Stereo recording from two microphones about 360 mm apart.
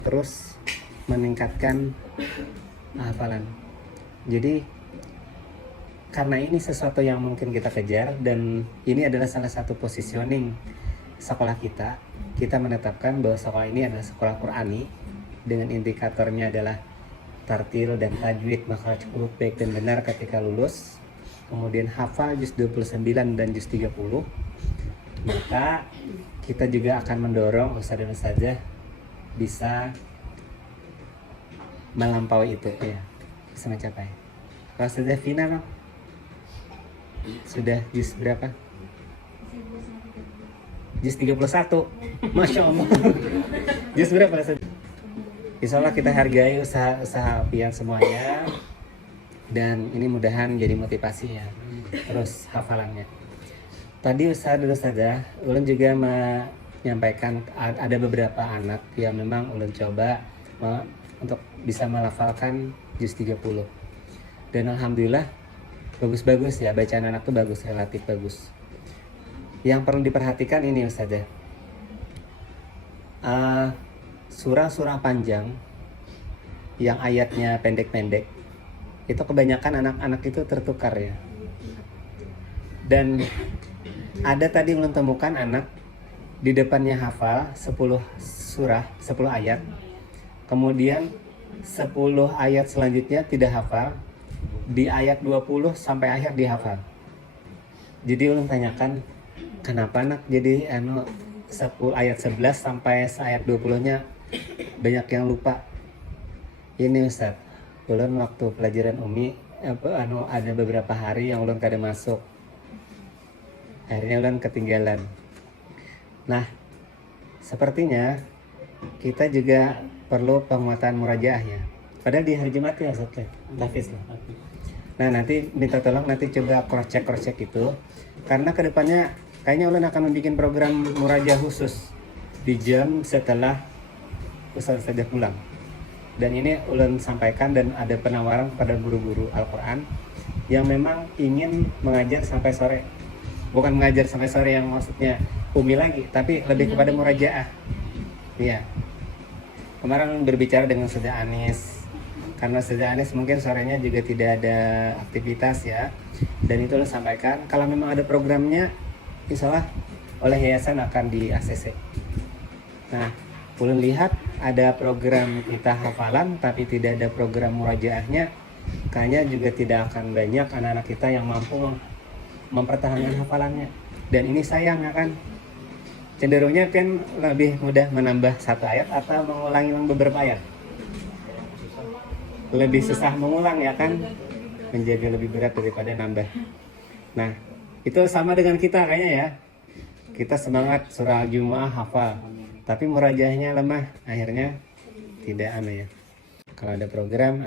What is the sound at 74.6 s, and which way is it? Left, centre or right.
Speech, centre.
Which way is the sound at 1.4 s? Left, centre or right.
Centre.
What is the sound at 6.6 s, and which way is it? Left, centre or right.
Speech, centre.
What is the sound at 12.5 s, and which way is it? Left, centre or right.
Speech, right.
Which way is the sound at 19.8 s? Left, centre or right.
Right.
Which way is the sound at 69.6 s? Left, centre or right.
Right.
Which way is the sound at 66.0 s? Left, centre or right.
Right.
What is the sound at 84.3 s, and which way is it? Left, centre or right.
Speech, centre.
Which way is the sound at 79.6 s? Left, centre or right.
Centre.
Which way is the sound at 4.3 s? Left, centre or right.
Centre.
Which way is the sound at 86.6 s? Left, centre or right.
Right.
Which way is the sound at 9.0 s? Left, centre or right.
Centre.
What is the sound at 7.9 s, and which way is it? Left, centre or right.
Speech, right.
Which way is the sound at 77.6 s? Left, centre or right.
Right.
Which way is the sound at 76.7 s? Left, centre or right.
Centre.